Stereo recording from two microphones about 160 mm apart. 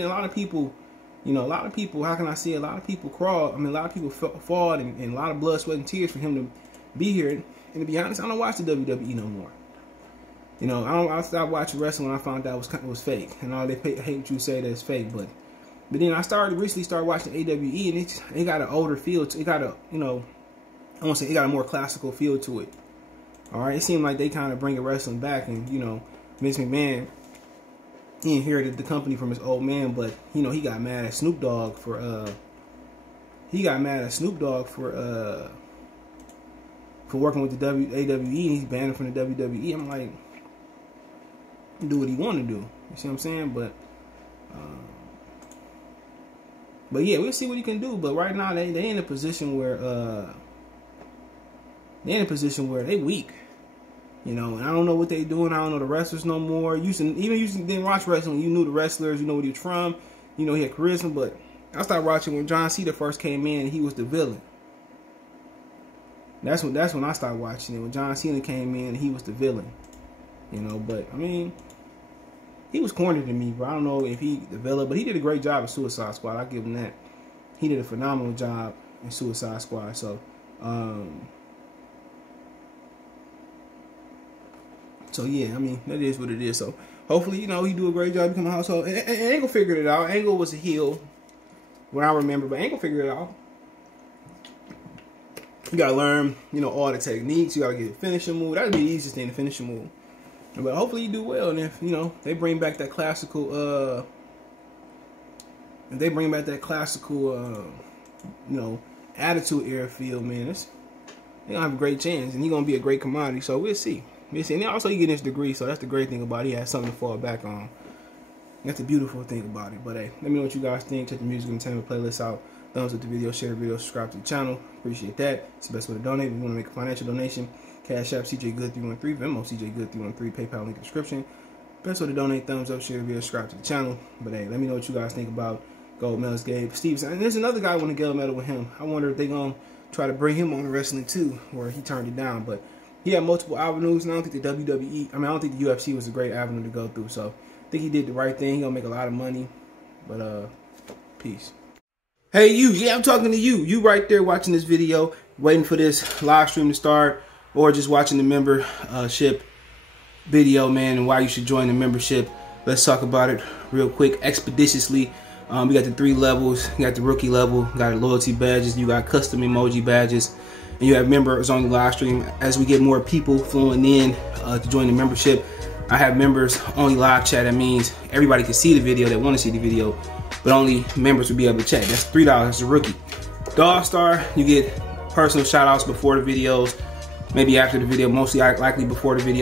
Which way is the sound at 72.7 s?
15° right (ahead or behind).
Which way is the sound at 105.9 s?
15° right (ahead or behind).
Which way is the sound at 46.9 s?
15° right (ahead or behind).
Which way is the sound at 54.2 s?
15° right (ahead or behind).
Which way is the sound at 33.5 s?
15° right (ahead or behind).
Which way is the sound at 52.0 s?
15° right (ahead or behind).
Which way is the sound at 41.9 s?
15° right (ahead or behind).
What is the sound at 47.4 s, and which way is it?
Speech, 15° right (ahead or behind).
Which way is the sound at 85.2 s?
15° right (ahead or behind).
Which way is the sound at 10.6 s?
15° right (ahead or behind).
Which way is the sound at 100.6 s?
20° right (ahead or behind).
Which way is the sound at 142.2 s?
15° right (ahead or behind).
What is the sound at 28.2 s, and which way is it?
Speech, 20° right (ahead or behind).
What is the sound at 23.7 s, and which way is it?
Speech, 15° right (ahead or behind).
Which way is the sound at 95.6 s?
10° right (ahead or behind).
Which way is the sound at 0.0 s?
15° right (ahead or behind).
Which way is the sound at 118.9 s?
15° right (ahead or behind).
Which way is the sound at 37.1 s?
15° right (ahead or behind).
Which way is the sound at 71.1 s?
15° right (ahead or behind).